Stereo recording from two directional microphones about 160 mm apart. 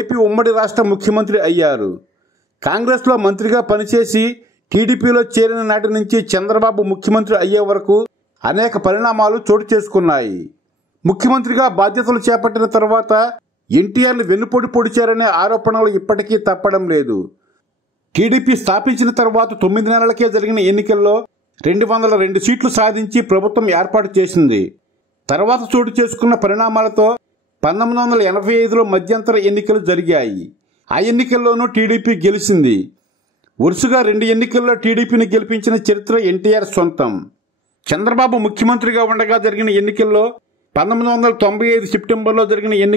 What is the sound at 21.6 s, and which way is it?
A man's voice, 40° right (ahead or behind).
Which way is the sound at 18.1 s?
40° right (ahead or behind).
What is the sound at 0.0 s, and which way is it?
A man's voice, 20° right (ahead or behind).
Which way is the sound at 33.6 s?
35° right (ahead or behind).